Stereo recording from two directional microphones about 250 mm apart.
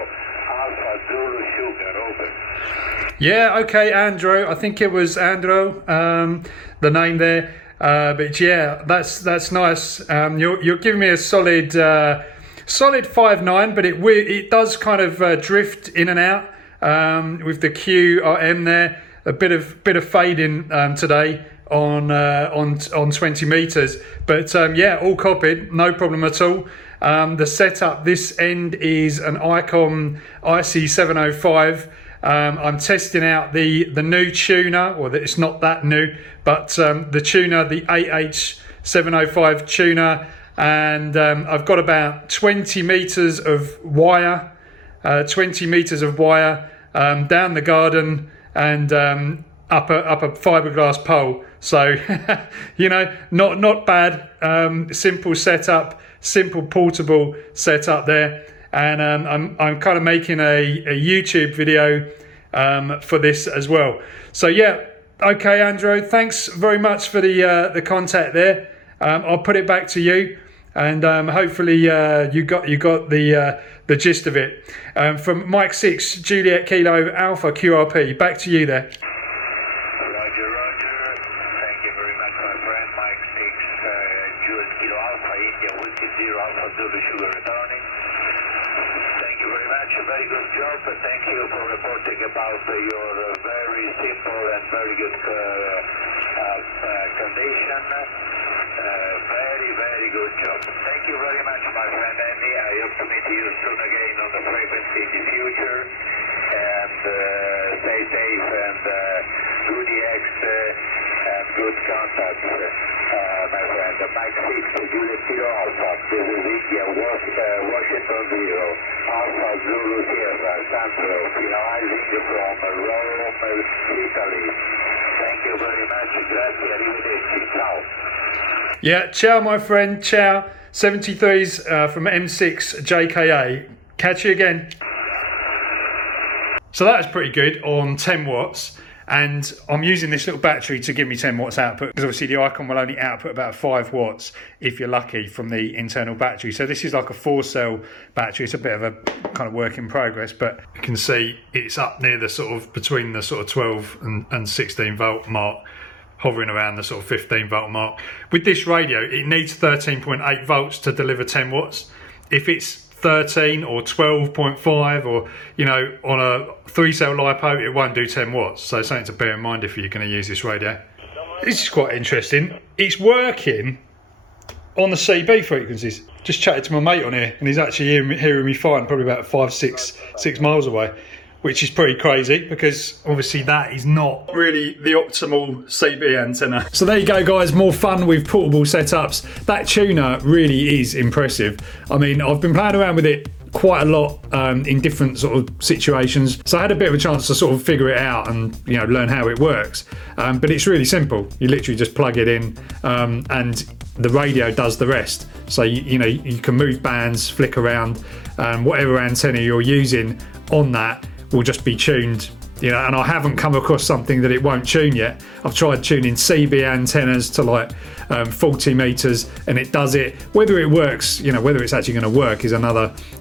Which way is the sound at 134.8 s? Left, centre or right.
Centre.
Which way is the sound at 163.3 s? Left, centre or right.
Centre.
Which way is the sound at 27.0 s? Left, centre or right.
Centre.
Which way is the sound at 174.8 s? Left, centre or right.
Centre.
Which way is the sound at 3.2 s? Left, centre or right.
Centre.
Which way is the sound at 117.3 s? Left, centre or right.
Centre.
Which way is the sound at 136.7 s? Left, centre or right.
Centre.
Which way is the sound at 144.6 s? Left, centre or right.
Centre.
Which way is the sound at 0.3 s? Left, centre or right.
Centre.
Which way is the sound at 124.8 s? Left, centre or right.
Centre.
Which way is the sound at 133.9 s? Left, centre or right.
Centre.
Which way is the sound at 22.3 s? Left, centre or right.
Centre.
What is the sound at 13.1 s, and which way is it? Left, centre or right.
A man's voice, centre.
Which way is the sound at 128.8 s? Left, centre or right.
Centre.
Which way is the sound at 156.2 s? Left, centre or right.
Centre.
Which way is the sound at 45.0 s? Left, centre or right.
Centre.